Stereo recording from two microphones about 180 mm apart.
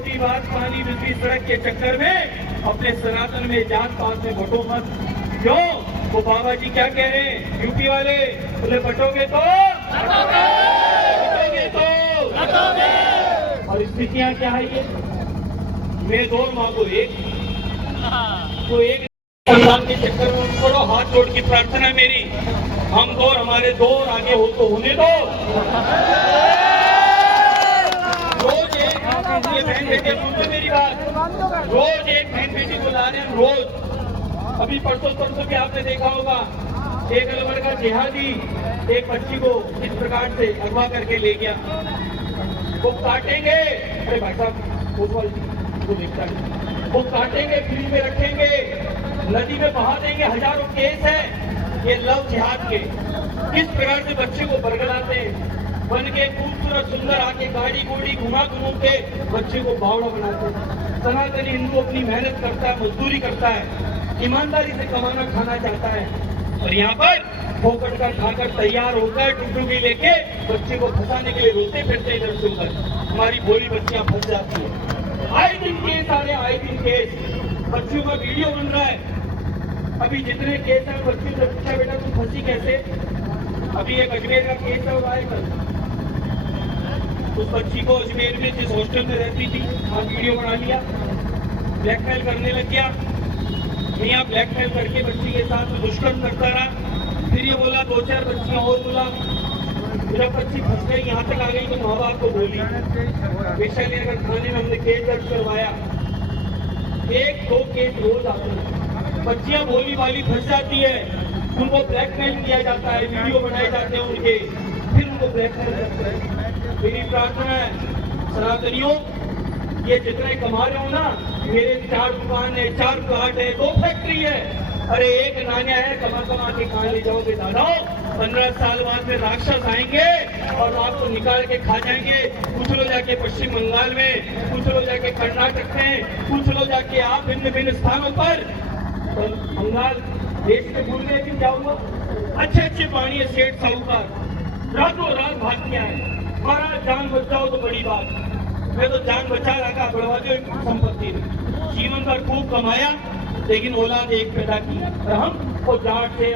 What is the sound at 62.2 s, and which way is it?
A woman's voice, 60° right (ahead or behind).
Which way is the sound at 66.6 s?
60° right (ahead or behind).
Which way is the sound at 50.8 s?
60° right (ahead or behind).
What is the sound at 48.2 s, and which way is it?
A woman's voice, 60° right (ahead or behind).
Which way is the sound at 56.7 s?
60° right (ahead or behind).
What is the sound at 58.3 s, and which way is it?
A woman's voice, 65° right (ahead or behind).